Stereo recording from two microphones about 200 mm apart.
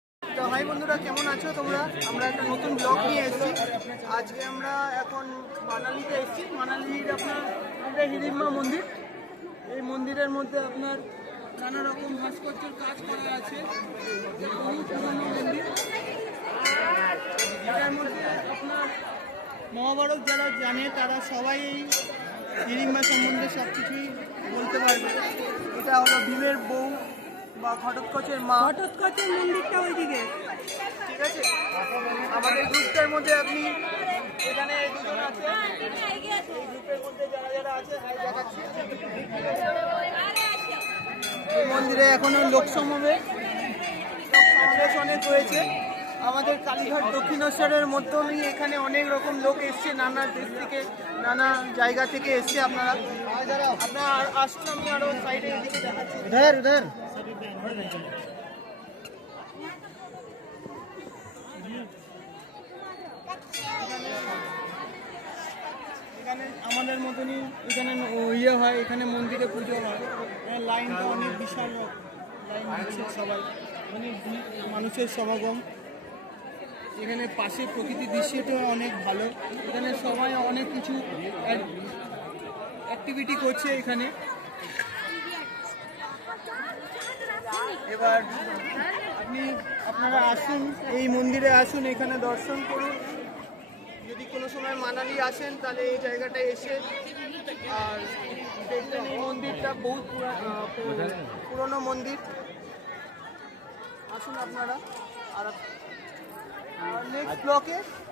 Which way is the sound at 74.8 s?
45° right (ahead or behind).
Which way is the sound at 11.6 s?
50° right (ahead or behind).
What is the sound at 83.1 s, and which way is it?
Speech, 55° right (ahead or behind).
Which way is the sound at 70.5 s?
40° right (ahead or behind).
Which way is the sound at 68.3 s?
55° right (ahead or behind).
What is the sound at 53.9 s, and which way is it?
Speech, 5° right (ahead or behind).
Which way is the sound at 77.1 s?
50° right (ahead or behind).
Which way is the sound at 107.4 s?
15° right (ahead or behind).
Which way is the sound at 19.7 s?
40° right (ahead or behind).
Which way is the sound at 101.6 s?
15° right (ahead or behind).